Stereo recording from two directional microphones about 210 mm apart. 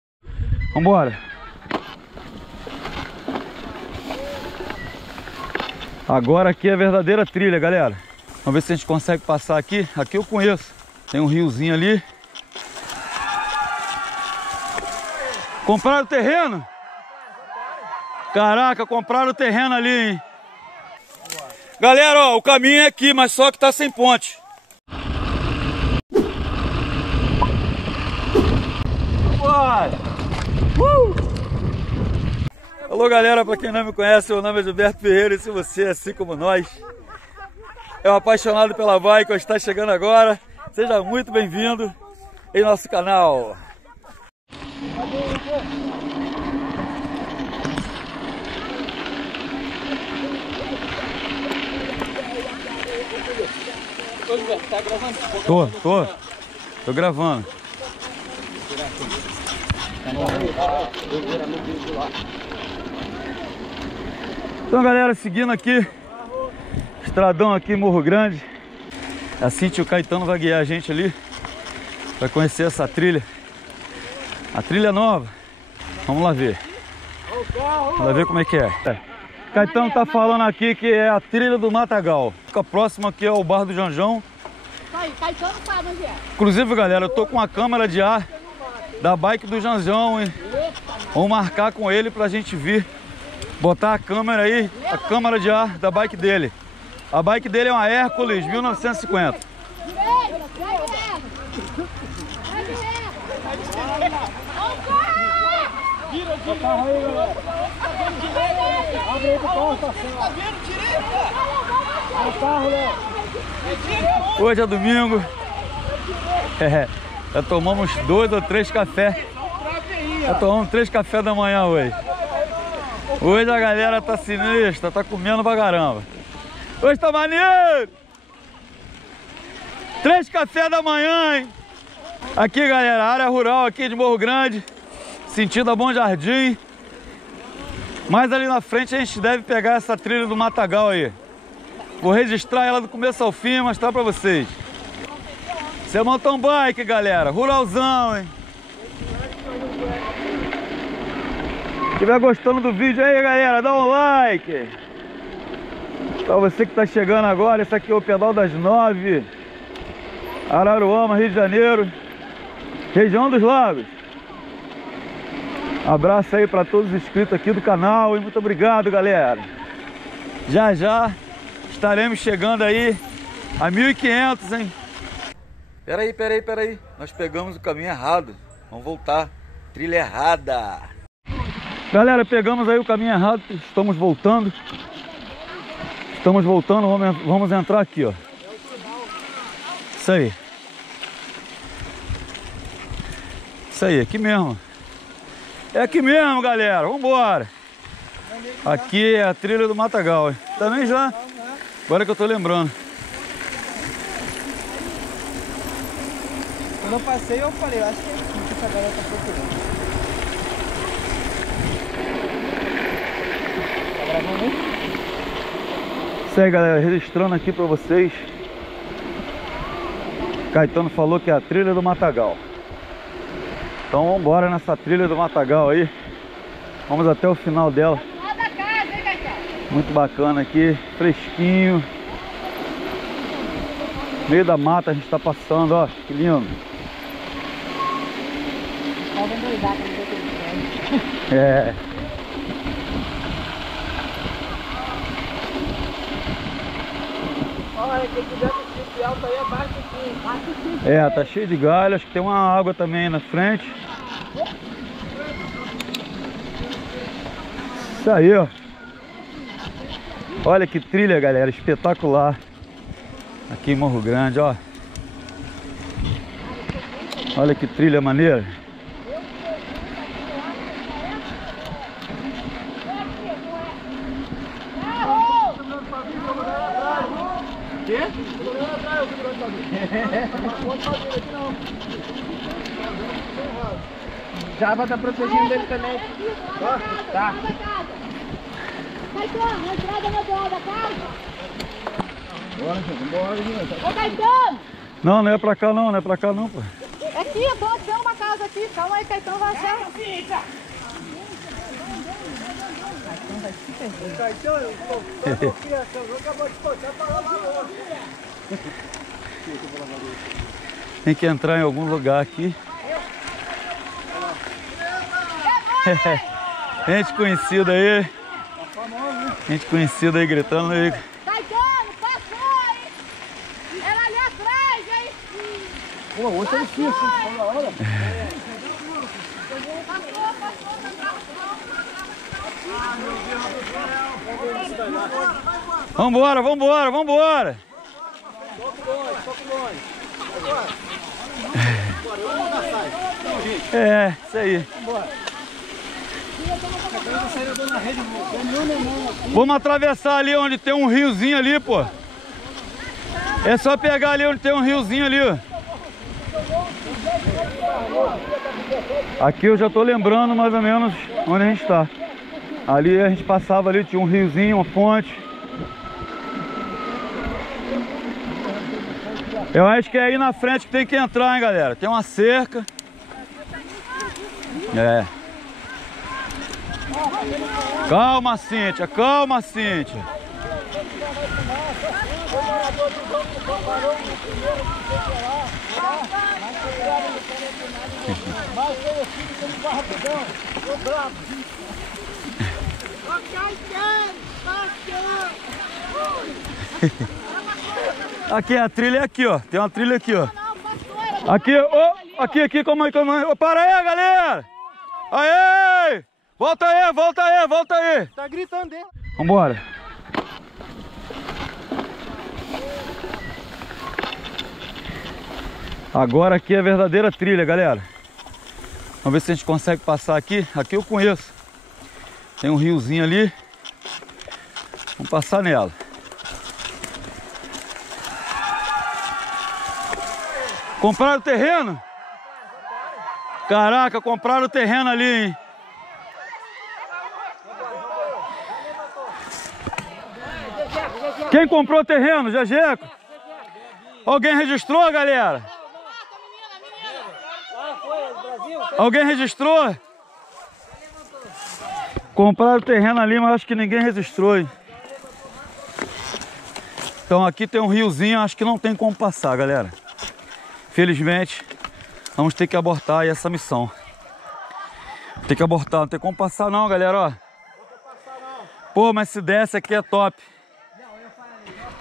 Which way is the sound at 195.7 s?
Centre (ahead or behind).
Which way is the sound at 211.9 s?
Centre (ahead or behind).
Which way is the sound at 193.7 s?
Centre (ahead or behind).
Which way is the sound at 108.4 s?
Centre (ahead or behind).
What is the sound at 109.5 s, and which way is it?
Speech, centre (ahead or behind).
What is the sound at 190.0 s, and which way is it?
Speech, centre (ahead or behind).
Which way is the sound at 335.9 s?
Centre (ahead or behind).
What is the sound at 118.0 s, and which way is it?
A man's voice, centre (ahead or behind).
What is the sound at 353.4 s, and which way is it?
Speech, centre (ahead or behind).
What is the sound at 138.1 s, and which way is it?
A man's voice, centre (ahead or behind).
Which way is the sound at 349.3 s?
Centre (ahead or behind).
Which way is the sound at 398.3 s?
Centre (ahead or behind).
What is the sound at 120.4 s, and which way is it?
A man's voice, centre (ahead or behind).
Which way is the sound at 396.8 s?
Centre (ahead or behind).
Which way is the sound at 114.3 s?
Centre (ahead or behind).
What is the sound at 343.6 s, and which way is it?
Speech, centre (ahead or behind).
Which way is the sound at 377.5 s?
5° right (ahead or behind).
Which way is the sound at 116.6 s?
Centre (ahead or behind).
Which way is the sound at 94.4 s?
Centre (ahead or behind).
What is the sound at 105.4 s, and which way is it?
Run, 25° right (ahead or behind).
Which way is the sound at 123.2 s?
Centre (ahead or behind).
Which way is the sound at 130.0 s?
Centre (ahead or behind).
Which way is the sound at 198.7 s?
Centre (ahead or behind).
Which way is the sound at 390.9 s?
5° right (ahead or behind).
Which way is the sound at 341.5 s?
Centre (ahead or behind).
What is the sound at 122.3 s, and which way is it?
Vehicle, 15° right (ahead or behind).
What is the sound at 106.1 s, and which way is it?
Speech, centre (ahead or behind).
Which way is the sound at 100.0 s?
Centre (ahead or behind).